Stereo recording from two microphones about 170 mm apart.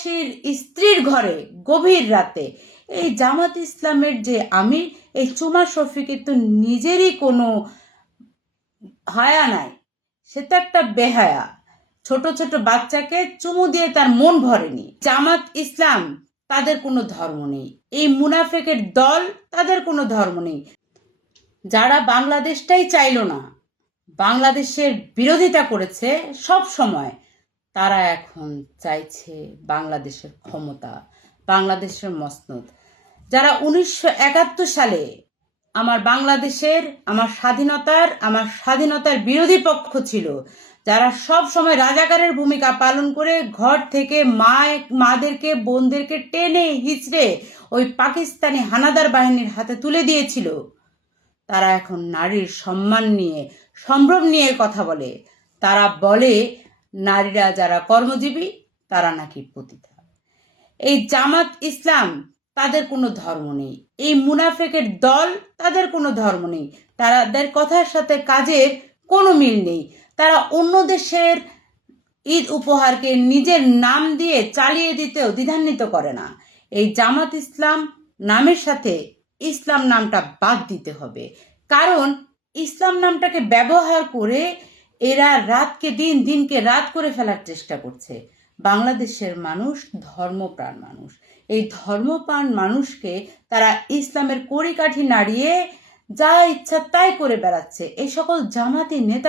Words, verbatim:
স্ত্রীর ঘরে গভীর রাতে এই জামাত ইসলামের যে আমির এই চুমা শফিকের তো নিজেরই কোনো হায়া নাই, সে তো একটা বেহায়া। ছোট ছোট বাচ্চাকে চুমু দিয়ে তার মন ভরেনি। জামাত ইসলাম তাদের কোনো ধর্ম নেই, এই মুনাফিকের দল তাদের কোনো ধর্ম নেই, যারা বাংলাদেশটাই চাইল না, বাংলাদেশের বিরোধিতা করেছে সব সময়, তারা এখন চাইছে বাংলাদেশের ক্ষমতা, বাংলাদেশের মসনদ। যারা উনিশশো একাত্তর সালে আমার বাংলাদেশের, আমার স্বাধীনতার আমার স্বাধীনতার বিরোধী পক্ষ ছিল, যারা সব সময় রাজাকারের ভূমিকা পালন করে ঘর থেকে মা মাদেরকে বোনদেরকে টেনে হিচড়ে ওই পাকিস্তানি হানাদার বাহিনীর হাতে তুলে দিয়েছিল, তারা এখন নারীর সম্মান নিয়ে সম্ভ্রম নিয়ে কথা বলে। তারা বলে নারীরা যারা কর্মজীবী তারা নাকি পতিতা। এই জামাত ইসলাম তাদের কোনো ধর্ম নেই, এই মুনাফিকের দল তাদের কোনো ধর্ম নেই, তাদের কথার সাথে কাজের কোনো মিল নেই। তারা অন্য দেশের ঈদ উপহারকে নিজের নাম দিয়ে চালিয়ে দিতেও দ্বিধান্বিত করে না। এই জামাত ইসলাম নামের সাথে ইসলাম নামটা বাদ দিতে হবে, কারণ ইসলাম নামটাকে ব্যবহার করে এরা রাতকে দিন, দিনকে রাত করে ফেলার চেষ্টা করছে। বাংলাদেশের মানুষ ধর্মপ্রাণ মানুষ, এই ধর্মপ্রাণ মানুষকে তারা ইসলামের কড়িকাঠি নাড়িয়ে যা ইচ্ছা তাই করে বেড়াচ্ছে। এই সকল জামাতি নেতা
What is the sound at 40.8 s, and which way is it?
A woman's voice, 15° left (ahead or behind).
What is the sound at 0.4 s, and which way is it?
A woman's voice, 15° left (ahead or behind).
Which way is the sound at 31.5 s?
15° left (ahead or behind).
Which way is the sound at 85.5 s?
15° left (ahead or behind).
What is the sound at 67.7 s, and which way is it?
A woman's voice, 15° left (ahead or behind).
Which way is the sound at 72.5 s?
15° left (ahead or behind).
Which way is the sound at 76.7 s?
15° left (ahead or behind).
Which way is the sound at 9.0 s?
15° left (ahead or behind).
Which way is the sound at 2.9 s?
15° left (ahead or behind).